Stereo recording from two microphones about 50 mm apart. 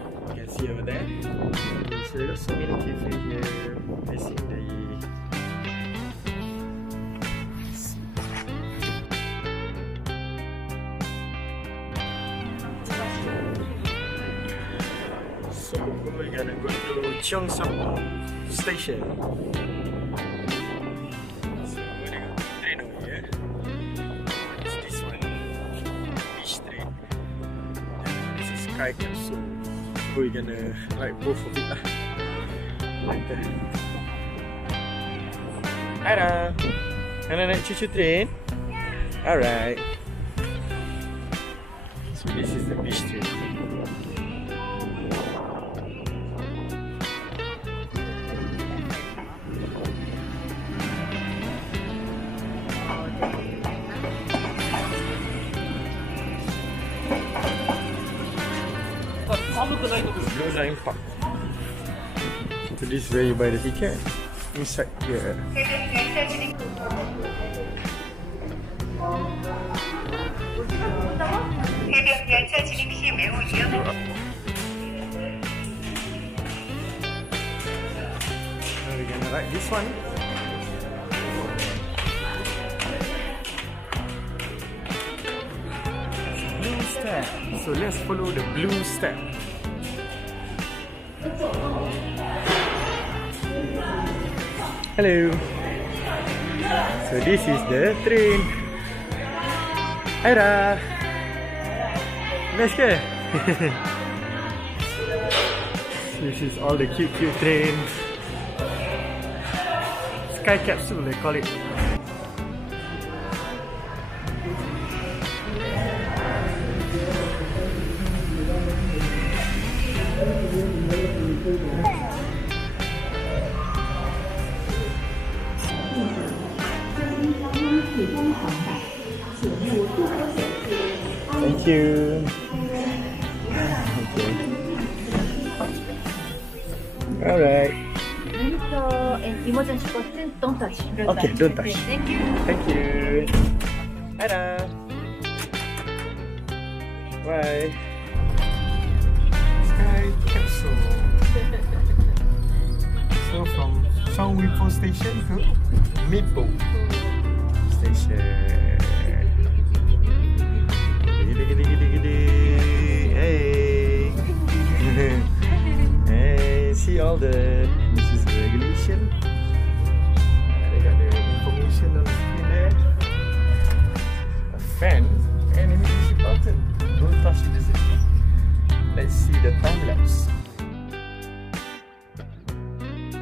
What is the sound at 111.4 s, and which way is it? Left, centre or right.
Music, centre.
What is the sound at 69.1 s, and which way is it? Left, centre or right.
Music, centre.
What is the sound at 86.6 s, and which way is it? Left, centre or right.
Music, centre.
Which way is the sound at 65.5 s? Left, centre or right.
Centre.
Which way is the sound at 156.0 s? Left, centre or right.
Centre.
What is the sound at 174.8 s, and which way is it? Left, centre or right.
Music, centre.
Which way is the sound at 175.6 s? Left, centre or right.
Centre.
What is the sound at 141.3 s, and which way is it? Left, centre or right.
Speech, right.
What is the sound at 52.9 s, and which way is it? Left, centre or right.
Music, centre.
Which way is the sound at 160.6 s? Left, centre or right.
Centre.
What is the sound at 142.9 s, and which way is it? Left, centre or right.
Speech, right.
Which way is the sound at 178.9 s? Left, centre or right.
Centre.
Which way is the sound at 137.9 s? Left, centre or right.
Centre.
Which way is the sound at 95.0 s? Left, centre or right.
Right.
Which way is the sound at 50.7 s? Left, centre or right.
Centre.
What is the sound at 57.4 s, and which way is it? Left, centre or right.
Music, centre.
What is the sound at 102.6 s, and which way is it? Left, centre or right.
Speech, left.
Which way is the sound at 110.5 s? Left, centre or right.
Centre.